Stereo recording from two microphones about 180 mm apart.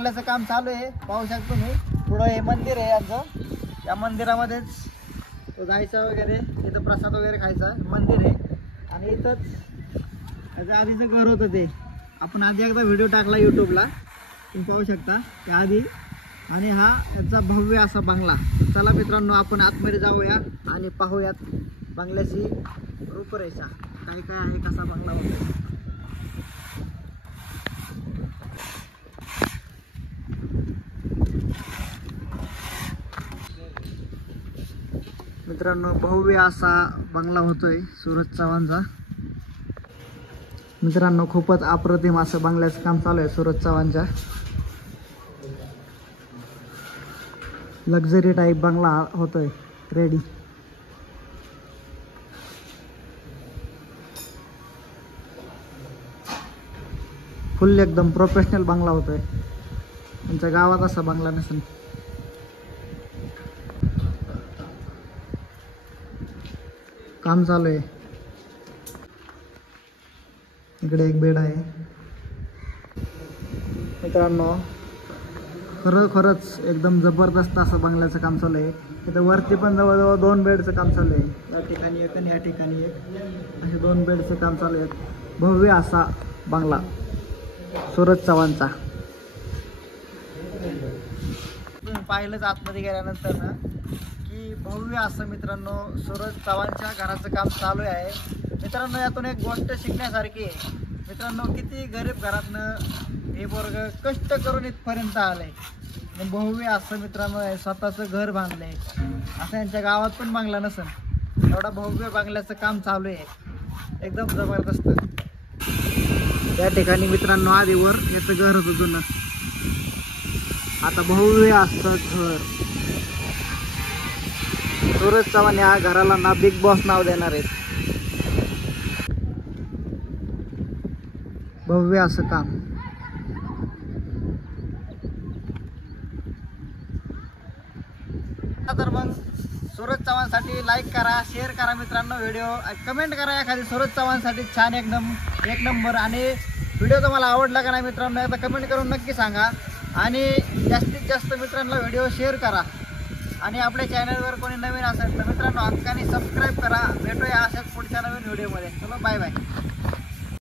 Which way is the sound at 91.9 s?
Centre (ahead or behind).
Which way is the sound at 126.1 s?
5° right (ahead or behind).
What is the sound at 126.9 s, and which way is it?
Vehicle, centre (ahead or behind).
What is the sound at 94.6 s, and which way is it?
Speech, centre (ahead or behind).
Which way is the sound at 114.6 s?
Centre (ahead or behind).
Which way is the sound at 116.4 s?
Centre (ahead or behind).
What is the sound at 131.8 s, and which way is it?
Speech, 15° left (ahead or behind).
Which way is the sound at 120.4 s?
Centre (ahead or behind).